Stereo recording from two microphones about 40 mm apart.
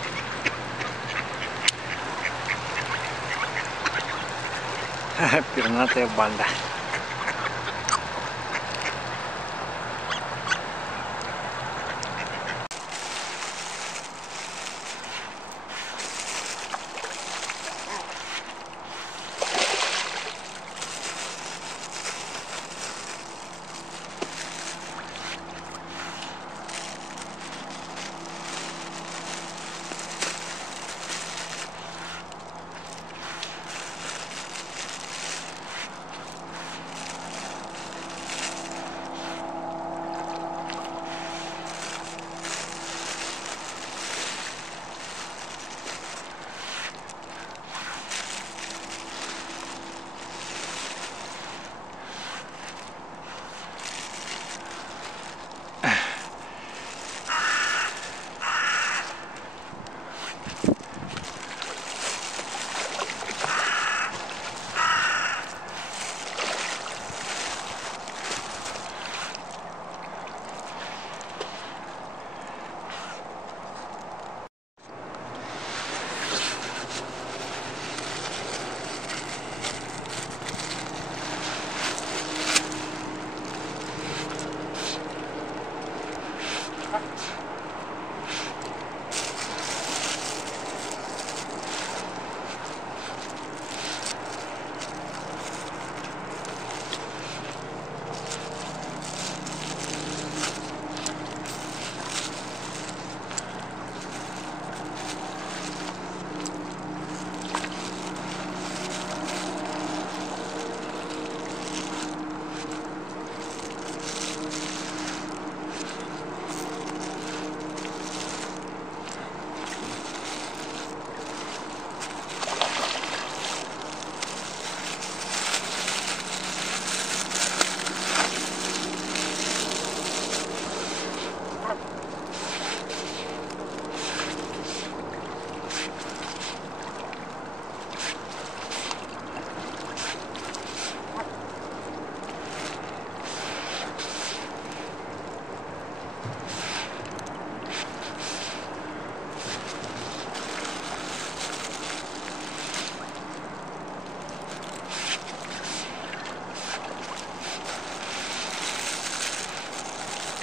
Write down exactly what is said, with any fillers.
Пернатая банда.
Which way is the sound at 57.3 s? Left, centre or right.
Left.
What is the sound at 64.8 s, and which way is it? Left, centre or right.
Crow, left.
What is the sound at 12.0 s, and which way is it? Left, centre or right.
Duck, centre.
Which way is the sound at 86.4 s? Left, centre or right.
Right.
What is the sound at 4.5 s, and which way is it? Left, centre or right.
Vehicle, left.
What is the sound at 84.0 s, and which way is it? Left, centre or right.
Vehicle, right.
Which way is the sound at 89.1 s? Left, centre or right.
Centre.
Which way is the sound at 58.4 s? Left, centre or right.
Left.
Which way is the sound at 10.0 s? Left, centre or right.
Centre.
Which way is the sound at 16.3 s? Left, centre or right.
Centre.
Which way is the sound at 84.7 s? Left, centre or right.
Right.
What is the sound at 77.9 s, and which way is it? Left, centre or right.
Vehicle, centre.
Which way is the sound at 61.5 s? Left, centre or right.
Centre.